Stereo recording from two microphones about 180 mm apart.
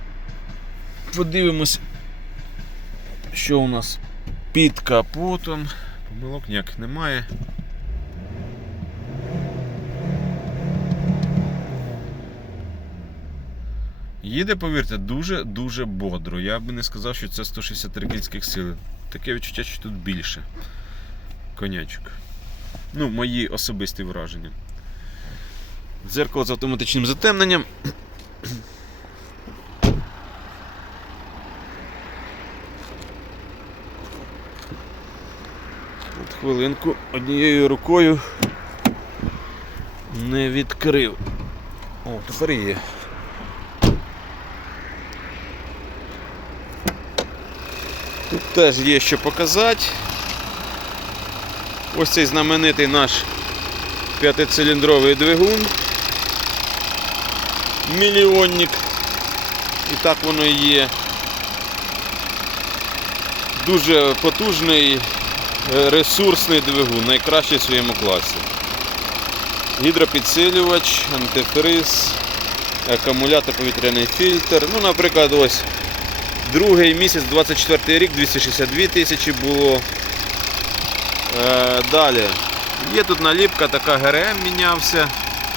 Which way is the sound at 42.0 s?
15° right (ahead or behind).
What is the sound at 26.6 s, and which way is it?
Speech, 30° right (ahead or behind).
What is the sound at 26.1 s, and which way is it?
Speech, 10° right (ahead or behind).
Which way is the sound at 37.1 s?
15° right (ahead or behind).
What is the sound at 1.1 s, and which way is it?
Speech, 35° right (ahead or behind).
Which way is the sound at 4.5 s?
55° right (ahead or behind).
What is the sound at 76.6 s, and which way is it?
Speech, centre (ahead or behind).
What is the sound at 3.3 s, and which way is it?
Speech, 65° right (ahead or behind).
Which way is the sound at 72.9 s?
5° left (ahead or behind).